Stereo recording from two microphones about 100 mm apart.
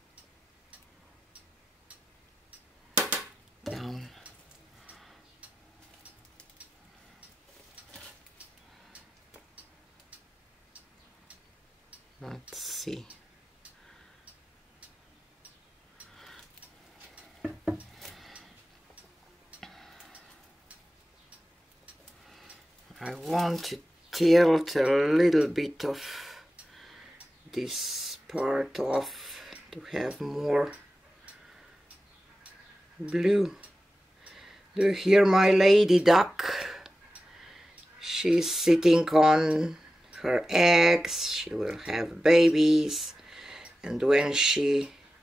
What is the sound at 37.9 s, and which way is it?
Speech, 5° right (ahead or behind).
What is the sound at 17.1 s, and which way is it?
Patter, 5° right (ahead or behind).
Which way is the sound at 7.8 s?
15° right (ahead or behind).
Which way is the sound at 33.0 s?
5° right (ahead or behind).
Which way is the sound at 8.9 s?
15° right (ahead or behind).